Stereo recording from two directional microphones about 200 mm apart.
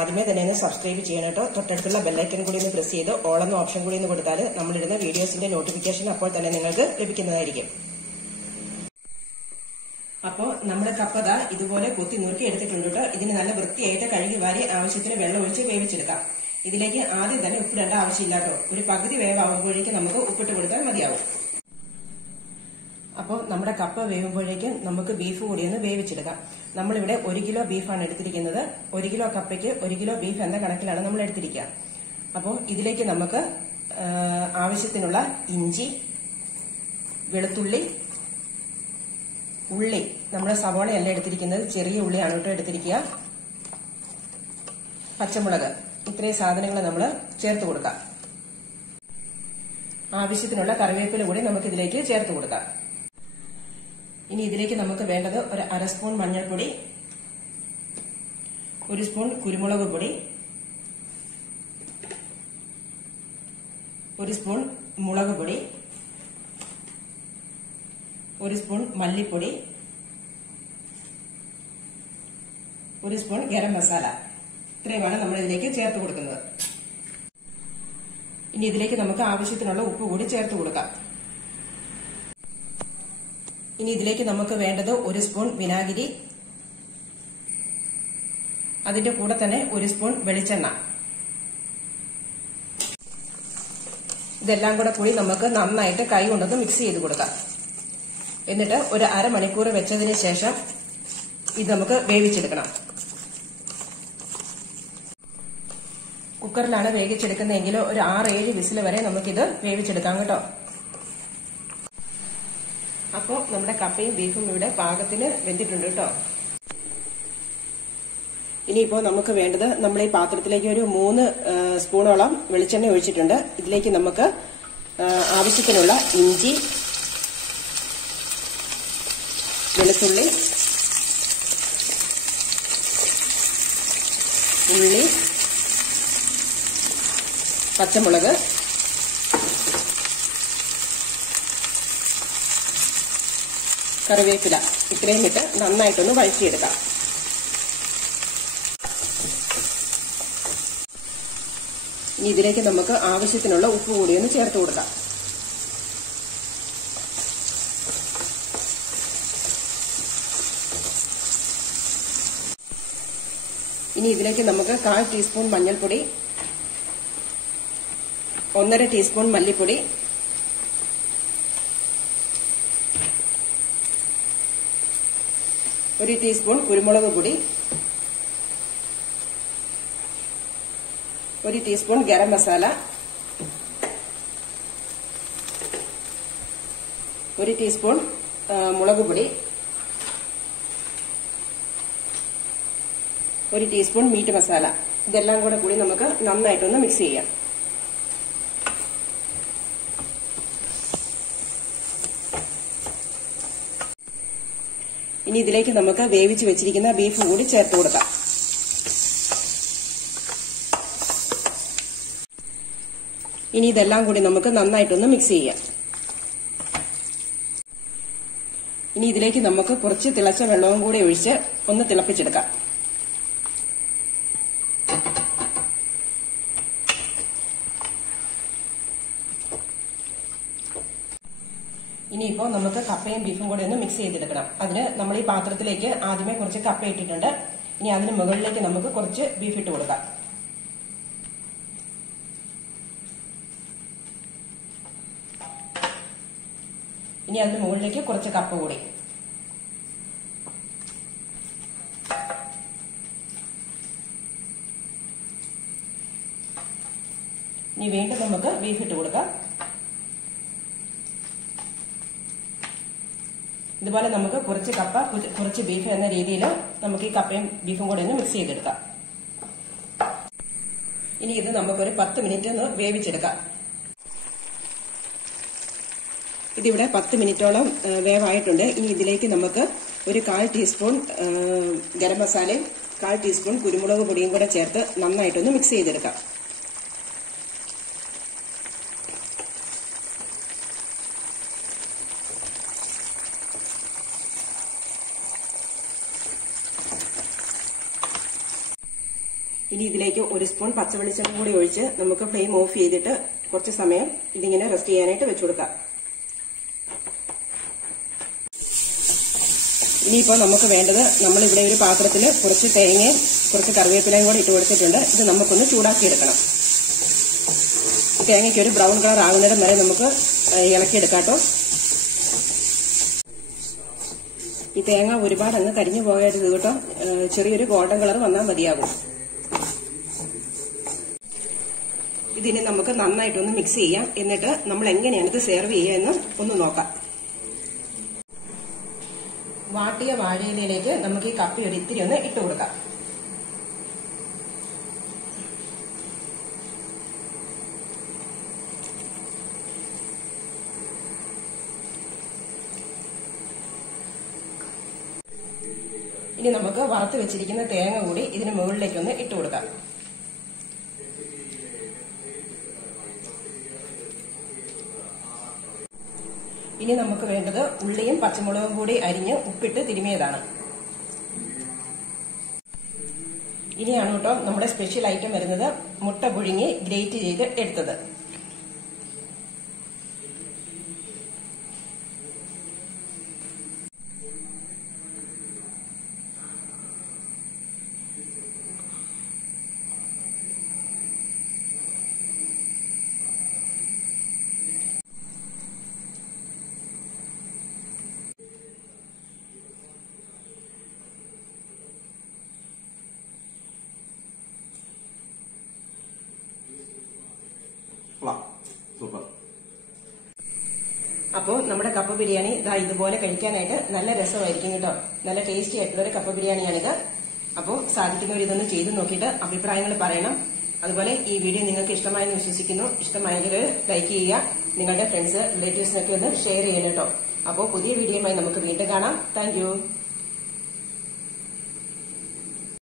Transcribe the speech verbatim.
ആദ്യമേ തന്നെ ഒന്ന് സബ്സ്ക്രൈബ് ചെയ്യണം കേട്ടോ. തൊട്ടടുത്തുള്ള ബെല്ലൈക്കൻ കൂടി ഒന്ന് പ്രസ് ചെയ്ത് ഓൾ എന്ന ഓപ്ഷൻ കൂടി ഒന്ന് കൊടുത്താൽ നമ്മളിടുന്ന വീഡിയോസിന്റെ നോട്ടിഫിക്കേഷൻ അപ്പോൾ തന്നെ നിങ്ങൾക്ക് ലഭിക്കുന്നതായിരിക്കും. അപ്പോൾ നമ്മുടെ കപ്പ ദാ ഇതുപോലെ കൊത്തി നുറുക്കി എടുത്തിട്ടുണ്ട് കേട്ടോ. ഇതിന് നല്ല വൃത്തിയായിട്ട് കഴുകി വാരി ആവശ്യത്തിന് വെള്ളം ഒഴിച്ച് വേവിച്ചെടുക്കാം. ഇതിലേക്ക് ആദ്യം തന്നെ ഉപ്പിടേണ്ട ആവശ്യമില്ല കേട്ടോ. ഒരു പകുതി വേവാകുമ്പോഴേക്കും നമുക്ക് ഉപ്പിട്ട് കൊടുത്താൽ മതിയാവും. അപ്പോൾ നമ്മുടെ കപ്പ വേവുമ്പോഴേക്കും നമുക്ക് ബീഫ് കൂടി ഒന്ന് വേവിച്ചെടുക്കാം. നമ്മളിവിടെ ഒരു കിലോ ബീഫാണ് എടുത്തിരിക്കുന്നത്. ഒരു കിലോ കപ്പയ്ക്ക് ഒരു കിലോ ബീഫ് എന്ന കണക്കിലാണ് നമ്മൾ എടുത്തിരിക്കുക. അപ്പോൾ ഇതിലേക്ക് നമുക്ക് ആവശ്യത്തിനുള്ള ഇഞ്ചി, വെളുത്തുള്ളി, ഉള്ളി, നമ്മുടെ സവോളയല്ല എടുത്തിരിക്കുന്നത്, ചെറിയ ഉള്ളിയാണ് കേട്ടോ എടുത്തിരിക്കുക, പച്ചമുളക്, ഇത്രയും സാധനങ്ങൾ നമ്മൾ ചേർത്ത് കൊടുക്കാം. ആവശ്യത്തിനുള്ള കറിവേപ്പില കൂടി നമുക്ക് ഇതിലേക്ക് ചേർത്ത് കൊടുക്കാം. ഇനി ഇതിലേക്ക് നമുക്ക് വേണ്ടത് ഒരു അര സ്പൂൺ മഞ്ഞൾപ്പൊടി, ഒരു സ്പൂൺ കുരുമുളക് പൊടി, ഒരു സ്പൂൺ മുളക് പൊടി, ഒരു സ്പൂൺ മല്ലിപ്പൊടി, ഒരു സ്പൂൺ ഗരം മസാല, ഇത്രയുമാണ് നമ്മൾ ഇതിലേക്ക് ചേർത്ത് കൊടുക്കുന്നത്. ഇനി ഇതിലേക്ക് നമുക്ക് ആവശ്യത്തിനുള്ള ഉപ്പ് കൂടി ചേർത്ത് കൊടുക്കാം. ഇനി ഇതിലേക്ക് നമുക്ക് വേണ്ടത് ഒരു സ്പൂൺ വിനാഗിരി, അതിന്റെ കൂടെ തന്നെ ഒരു സ്പൂൺ വെളിച്ചെണ്ണ. ഇതെല്ലാം കൂടെ കൂടി നമുക്ക് നന്നായിട്ട് കൈ കൊണ്ടൊന്ന് മിക്സ് ചെയ്ത് കൊടുക്കാം. എന്നിട്ട് ഒരു അരമണിക്കൂർ വെച്ചതിന് ശേഷം ഇത് നമുക്ക് വേവിച്ചെടുക്കണം. കുക്കറിലാണ് വേവിച്ചെടുക്കുന്നതെങ്കിൽ ഒരു ആറ് ഏഴ് വിസിൽ വരെ നമുക്കിത് വേവിച്ചെടുക്കാം കേട്ടോ. അപ്പോൾ നമ്മുടെ കപ്പയും ബീഫും ഇവിടെ പാകത്തിന് വെന്തിട്ടുണ്ട് കേട്ടോ. ഇനിയിപ്പോ നമുക്ക് വേണ്ടത്, നമ്മൾ ഈ പാത്രത്തിലേക്ക് ഒരു മൂന്ന് സ്പൂണോളം വെളിച്ചെണ്ണ ഒഴിച്ചിട്ടുണ്ട്. ഇതിലേക്ക് നമുക്ക് ആവശ്യത്തിനുള്ള ഇഞ്ചി, വെളുത്തുള്ളി, ഉള്ളി, പച്ചമുളക്, കറിവേപ്പില, ഇത്രയും ഇട്ട് നന്നായിട്ടൊന്ന് വഴറ്റിയെടുക്കാം. ഇനി ഇതിലേക്ക് നമുക്ക് ആവശ്യത്തിനുള്ള ഉപ്പ് കൂടി ഒന്ന് ചേർത്ത് കൊടുക്കാം. ഇനി ഇതിലേക്ക് നമുക്ക് കാൽ ടീസ്പൂൺ മഞ്ഞൾപ്പൊടി, ഒന്നര ടീസ്പൂൺ മല്ലിപ്പൊടി, ഒരു ടീസ്പൂൺ കുരുമുളക് പൊടി, ഒരു ടീസ്പൂൺ ഗരം മസാല, ഒരു ടീസ്പൂൺ മുളക് പൊടി, ഒരു ടീസ്പൂൺ മീറ്റ് മസാല, ഇതെല്ലാം കൂടെ കൂടി നമുക്ക് നന്നായിട്ടൊന്ന് മിക്സ് ചെയ്യാം. ഇനി ഇതിലേക്ക് നമുക്ക് വേവിച്ച് വെച്ചിരിക്കുന്ന ബീഫ് കൂടി ചേർത്ത് കൊടുക്കാം. ഇനി ഇതെല്ലാം കൂടി നമുക്ക് നന്നായിട്ടൊന്ന് മിക്സ് ചെയ്യാം. ഇനി ഇതിലേക്ക് നമുക്ക് കുറച്ച് തിളച്ച വെള്ളവും കൂടി ഒഴിച്ച് ഒന്ന് തിളപ്പിച്ചെടുക്കാം. ഇനിയിപ്പോ നമുക്ക് കപ്പയും ബീഫും കൂടെ ഒന്ന് മിക്സ് ചെയ്തെടുക്കണം. അതിന് നമ്മൾ ഈ പാത്രത്തിലേക്ക് ആദ്യമേ കുറച്ച് കപ്പ ഇട്ടിട്ടുണ്ട്. ഇനി അതിന് മുകളിലേക്ക് നമുക്ക് കുറച്ച് ബീഫ് ഇട്ട് കൊടുക്കാം. ഇനി അതിന് മുകളിലേക്ക് കുറച്ച് കപ്പ കൂടി. ഇനി വീണ്ടും നമുക്ക് ബീഫ് ഇട്ട് കൊടുക്കാം. ഇതുപോലെ നമുക്ക് കുറച്ച് കപ്പ കുറച്ച് ബീഫ് എന്ന രീതിയിൽ നമുക്ക് ഈ കപ്പയും ബീഫും കൂടെ ഒന്ന് മിക്സ് ചെയ്തെടുക്കാം. ഇനി ഇത് നമുക്കൊരു പത്ത് മിനിറ്റ് ഒന്ന് വേവിച്ചെടുക്കാം. ഇതിവിടെ പത്ത് മിനിറ്റോളം വേവായിട്ടുണ്ട്. ഇനി ഇതിലേക്ക് നമുക്ക് ഒരു കാൽ ടീസ്പൂൺ ഗരം മസാലയും കാൽ ടീസ്പൂൺ കുരുമുളക് പൊടിയും കൂടെ ചേർത്ത് നന്നായിട്ടൊന്ന് മിക്സ് ചെയ്തെടുക്കാം. ഇനി ഇതിലേക്ക് ഒരു സ്പൂൺ പച്ചവെളിച്ചെണ്ണ കൂടി ഒഴിച്ച് നമുക്ക് ഫ്ലെയിം ഓഫ് ചെയ്തിട്ട് കുറച്ച് സമയം ഇതിങ്ങനെ റെസ്റ്റ് ചെയ്യാനായിട്ട് വെച്ചു കൊടുക്കാം. ഇനിയിപ്പോൾ നമുക്ക് വേണ്ടത്, നമ്മളിവിടെ ഒരു പാത്രത്തിൽ കുറച്ച് തേങ്ങയും കുറച്ച് കറിവേപ്പിലയും കൂടി ഇട്ട് കൊടുത്തിട്ടുണ്ട്. ഇത് നമുക്കൊന്ന് ചൂടാക്കിയെടുക്കണം. തേങ്ങയ്ക്ക് ഒരു ബ്രൗൺ കളർ ആകുന്നിടം വരെ നമുക്ക് ഇളക്കിയെടുക്കാം കേട്ടോ. ഈ തേങ്ങ ഒരുപാട് അങ്ങ് കരിഞ്ഞു പോകരുത് കേട്ടോ. ചെറിയൊരു ഗോൾഡൻ കളർ വന്നാൽ മതിയാകും. ഇതിനെ നമുക്ക് നന്നായിട്ടൊന്ന് മിക്സ് ചെയ്യാം. എന്നിട്ട് നമ്മൾ എങ്ങനെയാണ് ഇത് സെർവ് ചെയ്യുക എന്ന് ഒന്ന് നോക്കാം. വാട്ടിയ വാഴയിലേക്ക് നമുക്ക് ഈ കപ്പ ഒരു ഇത്തിരി ഒന്ന് ഇട്ട് കൊടുക്കാം. ഇനി നമുക്ക് വറുത്ത് വെച്ചിരിക്കുന്ന തേങ്ങ കൂടി ഇതിന് മുകളിലേക്കൊന്ന് ഇട്ട് കൊടുക്കാം. ഇനി നമുക്ക് വേണ്ടത് ഉള്ളിയും പച്ചമുളകും കൂടി അരിഞ്ഞ് ഉപ്പിട്ട് തിരുമിയതാണ്. ഇനിയാണ് കേട്ടോ നമ്മുടെ സ്പെഷ്യൽ ഐറ്റം വരുന്നത്, മുട്ട പുഴുങ്ങി ഗ്രേറ്റ് ചെയ്ത് എടുത്തത്. സൂപ്പർ. അപ്പോൾ നമ്മുടെ കപ്പ ബിരിയാണി ഇതാ ഇതുപോലെ കഴിക്കാനായിട്ട് നല്ല രസമായിരിക്കും കേട്ടോ. നല്ല ടേസ്റ്റി ആയിട്ടുള്ള ഒരു കപ്പ ബിരിയാണിയാണിത്. അപ്പോൾ സാധിക്കുന്നവർ ഇതൊന്ന് ചെയ്ത് നോക്കിയിട്ട് അഭിപ്രായങ്ങൾ പറയണം. അതുപോലെ ഈ വീഡിയോ നിങ്ങൾക്ക് ഇഷ്ടമായെന്ന് വിശ്വസിക്കുന്നു. ഇഷ്ടമായെങ്കിൽ ലൈക്ക് ചെയ്യുക. നിങ്ങളുടെ ഫ്രണ്ട്സ് റിലേറ്റീവ്സിനൊക്കെ ഒന്ന് ഷെയർ ചെയ്യണം കേട്ടോ. അപ്പോൾ പുതിയ വീഡിയോയുമായി നമുക്ക് വീണ്ടും കാണാം. താങ്ക്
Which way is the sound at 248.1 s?
30° right (ahead or behind).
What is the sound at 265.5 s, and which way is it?
A woman's voice, 25° right (ahead or behind).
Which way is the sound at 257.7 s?
30° right (ahead or behind).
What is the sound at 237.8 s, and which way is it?
A woman's voice, 30° right (ahead or behind).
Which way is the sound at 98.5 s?
20° right (ahead or behind).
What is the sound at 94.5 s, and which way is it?
A woman's voice, 25° right (ahead or behind).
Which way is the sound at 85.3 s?
25° right (ahead or behind).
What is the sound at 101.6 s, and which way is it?
A woman's voice, 15° right (ahead or behind).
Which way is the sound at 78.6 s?
35° right (ahead or behind).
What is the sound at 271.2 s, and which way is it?
A woman's voice, 30° right (ahead or behind).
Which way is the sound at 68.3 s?
30° right (ahead or behind).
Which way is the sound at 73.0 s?
35° right (ahead or behind).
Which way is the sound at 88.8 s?
30° right (ahead or behind).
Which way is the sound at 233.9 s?
30° right (ahead or behind).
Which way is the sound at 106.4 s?
25° right (ahead or behind).